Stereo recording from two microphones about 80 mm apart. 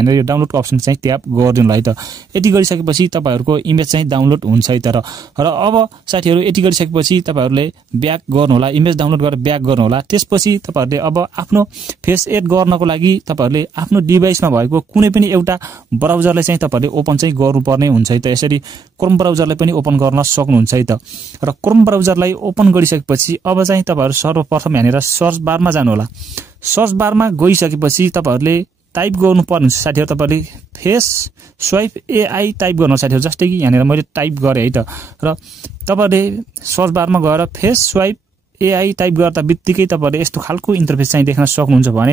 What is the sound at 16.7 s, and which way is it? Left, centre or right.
Speech, right.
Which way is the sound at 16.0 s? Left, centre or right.
Right.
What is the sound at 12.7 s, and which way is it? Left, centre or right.
Speech, right.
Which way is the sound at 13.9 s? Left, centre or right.
Right.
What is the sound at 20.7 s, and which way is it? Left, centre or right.
Speech, right.